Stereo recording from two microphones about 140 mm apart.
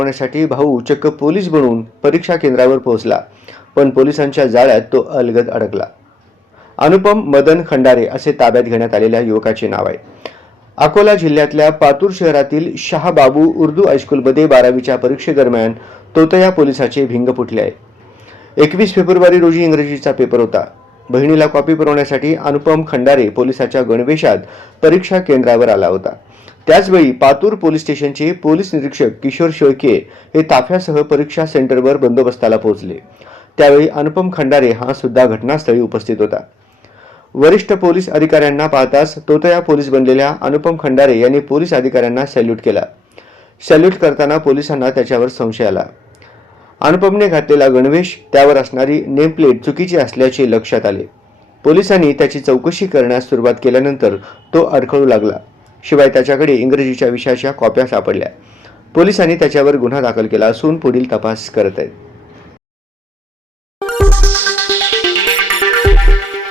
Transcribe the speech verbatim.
साठी भाऊ चक्क पोलीस बनवून परीक्षा केंद्रावर पोहोचला, पण पोलिसांच्या जाळ्यात तो अलगद अडकला. अनुपम मदन खंडारे असे ताब्यात घेण्यात आलेल्या युवकाचे नाव आहे. अकोला जिल्ह्यातल्या पातूर शहरातील शहाबाबू उर्दू हायस्कूलमध्ये बारावीच्या परीक्षेदरम्यान तोतया पोलिसाचे भिंग फुटले आहे. एकवीस फेब्रुवारी रोजी इंग्रजीचा पेपर होता. बहिणीला कॉपी पुरवण्यासाठी अनुपम खंडारे पोलिसाच्या गणवेशात परीक्षा केंद्रावर आला होता. त्याचवेळी पातूर पोलीस स्टेशनचे पोलीस निरीक्षक किशोर शेळके हे ताफ्यासह परीक्षा सेंटरवर बंदोबस्ताला पोहोचले. त्यावेळी अनुपम खंडारे हा सुद्धा घटनास्थळी उपस्थित होता. वरिष्ठ पोलीस अधिकाऱ्यांना पाहताच तोतया पोलीस बनलेल्या अनुपम खंडारे यांनी पोलीस अधिकाऱ्यांना सॅल्यूट केला. सॅल्यूट करताना पोलिसांना त्याच्यावर संशय आला. अनुपमने घातलेला गणवेश, त्यावर असणारी नेमप्लेट चुकीची असल्याचे लक्षात आले. पोलिसांनी त्याची चौकशी करण्यास सुरुवात केल्यानंतर तो अडखळू लागला. शिवाय त्याच्याकडे इंग्रजीच्या विषयाच्या कॉप्या सापडल्या. पोलिसांनी त्याच्यावर गुन्हा दाखल केला असून पुढील तपास करत आहेत.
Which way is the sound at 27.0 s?
5° right (ahead or behind).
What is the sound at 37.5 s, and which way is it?
Speech, 5° right (ahead or behind).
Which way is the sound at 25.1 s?
15° right (ahead or behind).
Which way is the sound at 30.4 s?
10° right (ahead or behind).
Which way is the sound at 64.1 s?
10° left (ahead or behind).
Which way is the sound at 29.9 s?
45° left (ahead or behind).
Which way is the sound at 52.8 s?
10° right (ahead or behind).